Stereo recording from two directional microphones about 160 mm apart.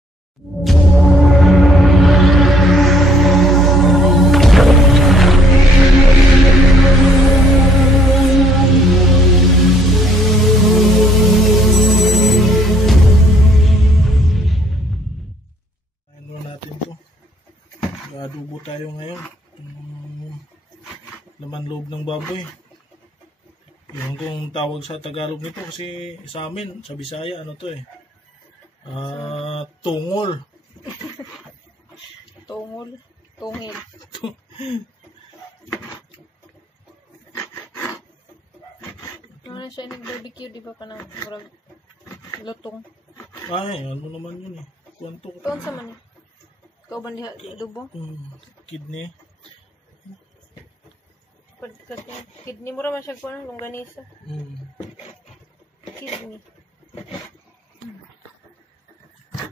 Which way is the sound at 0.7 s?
Centre (ahead or behind).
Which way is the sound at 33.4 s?
20° left (ahead or behind).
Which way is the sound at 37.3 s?
15° left (ahead or behind).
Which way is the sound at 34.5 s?
35° left (ahead or behind).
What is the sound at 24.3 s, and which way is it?
Speech, 35° left (ahead or behind).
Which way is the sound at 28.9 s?
35° left (ahead or behind).